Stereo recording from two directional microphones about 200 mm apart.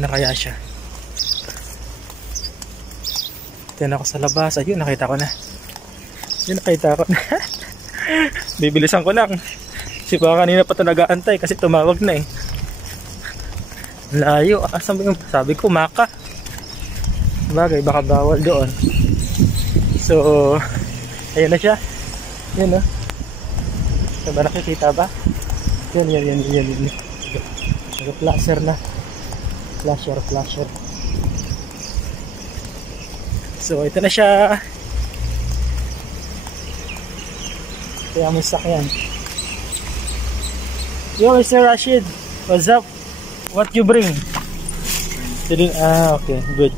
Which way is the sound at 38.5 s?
20° right (ahead or behind).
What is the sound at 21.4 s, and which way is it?
Speech, 10° right (ahead or behind).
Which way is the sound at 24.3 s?
15° right (ahead or behind).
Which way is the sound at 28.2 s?
25° right (ahead or behind).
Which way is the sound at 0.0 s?
Centre (ahead or behind).